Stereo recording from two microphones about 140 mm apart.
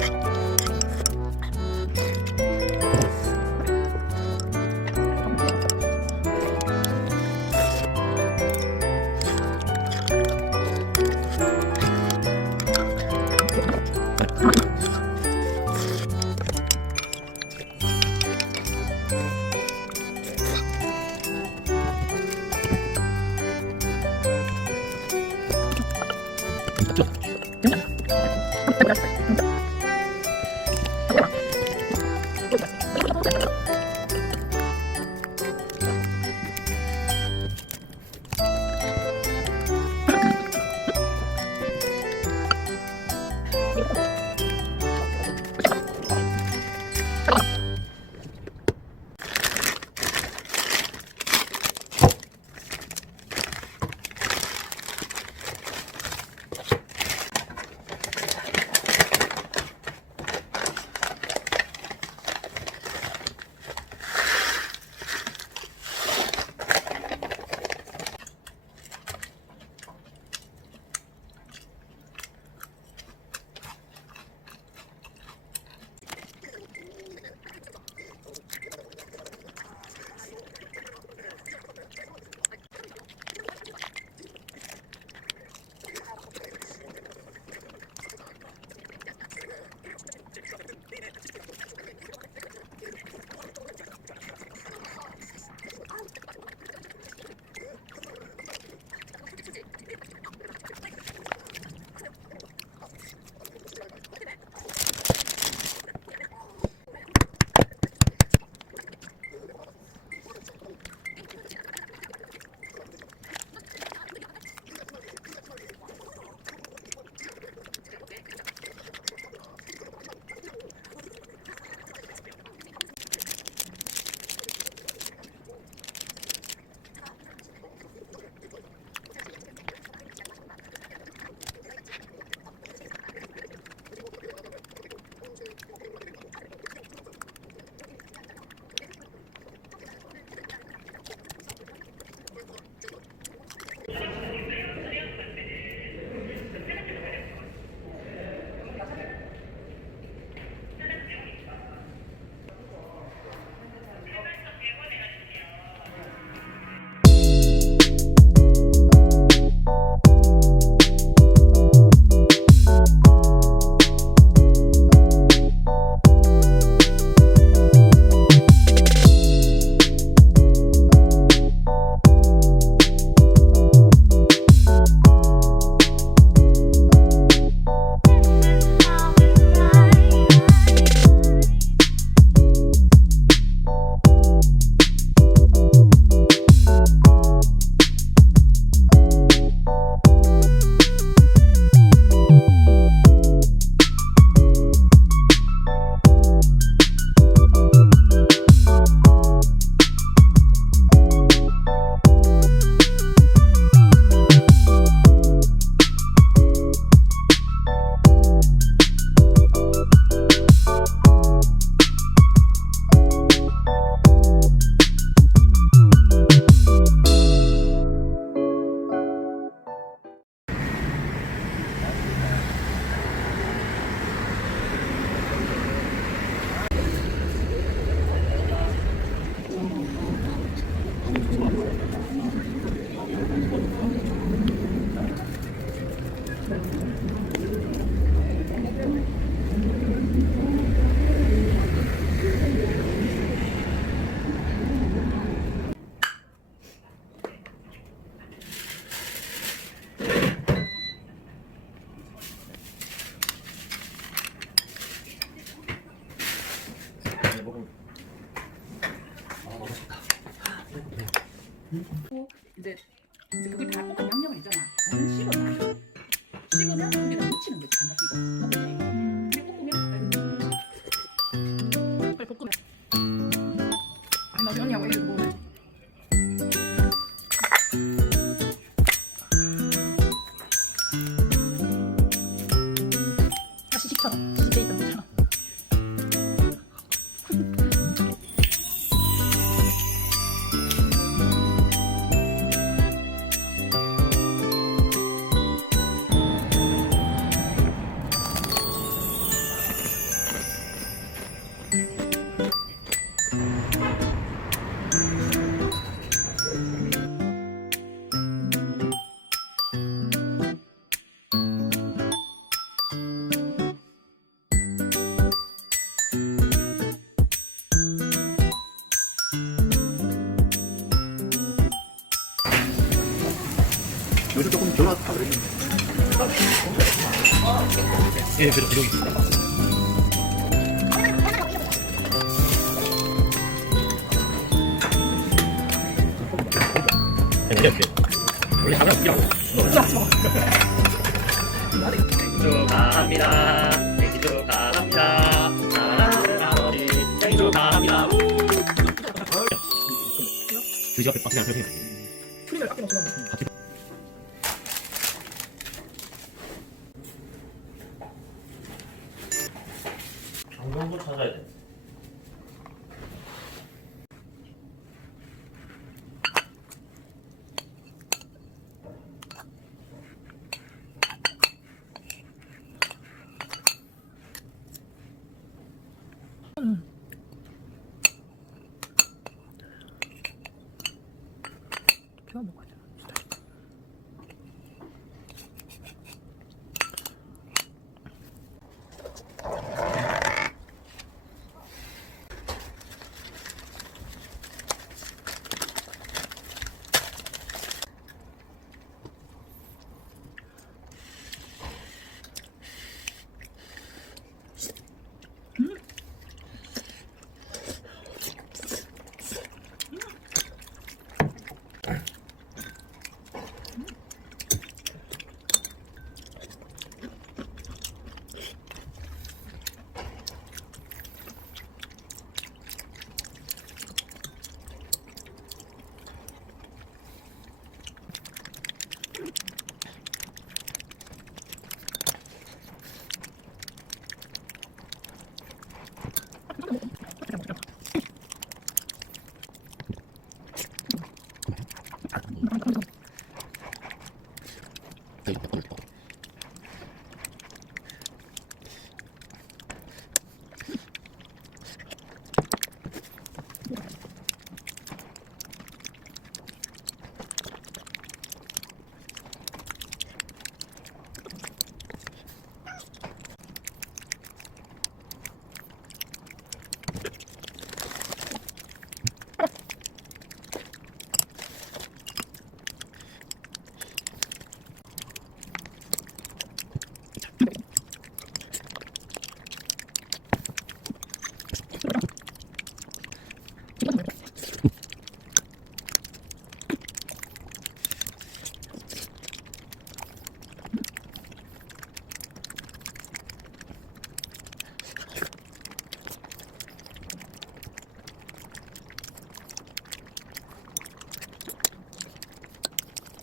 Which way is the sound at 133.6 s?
5° left (ahead or behind).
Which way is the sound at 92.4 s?
90° left.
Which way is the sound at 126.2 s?
60° left (ahead or behind).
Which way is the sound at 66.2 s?
30° right (ahead or behind).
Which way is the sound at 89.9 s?
90° left.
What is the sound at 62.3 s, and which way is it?
Typewriter, 30° right (ahead or behind).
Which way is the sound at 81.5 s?
90° left.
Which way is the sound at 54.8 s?
5° right (ahead or behind).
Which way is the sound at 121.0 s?
75° left (ahead or behind).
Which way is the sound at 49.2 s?
5° left (ahead or behind).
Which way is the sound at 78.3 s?
Centre (ahead or behind).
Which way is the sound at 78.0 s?
75° left (ahead or behind).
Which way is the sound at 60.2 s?
15° left (ahead or behind).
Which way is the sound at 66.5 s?
15° right (ahead or behind).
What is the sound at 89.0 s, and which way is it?
Bird, 80° left.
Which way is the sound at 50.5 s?
Centre (ahead or behind).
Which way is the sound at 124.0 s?
50° left (ahead or behind).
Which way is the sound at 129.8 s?
Centre (ahead or behind).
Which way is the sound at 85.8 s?
Centre (ahead or behind).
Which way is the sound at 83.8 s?
Centre (ahead or behind).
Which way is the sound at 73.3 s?
5° left (ahead or behind).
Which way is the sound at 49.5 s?
10° right (ahead or behind).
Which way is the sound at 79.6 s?
80° left.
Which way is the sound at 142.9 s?
Centre (ahead or behind).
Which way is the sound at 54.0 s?
Centre (ahead or behind).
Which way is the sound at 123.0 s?
55° left (ahead or behind).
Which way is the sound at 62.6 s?
30° right (ahead or behind).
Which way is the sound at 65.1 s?
Centre (ahead or behind).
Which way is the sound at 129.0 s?
Centre (ahead or behind).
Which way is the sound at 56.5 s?
5° left (ahead or behind).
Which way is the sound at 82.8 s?
Centre (ahead or behind).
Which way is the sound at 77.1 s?
85° left.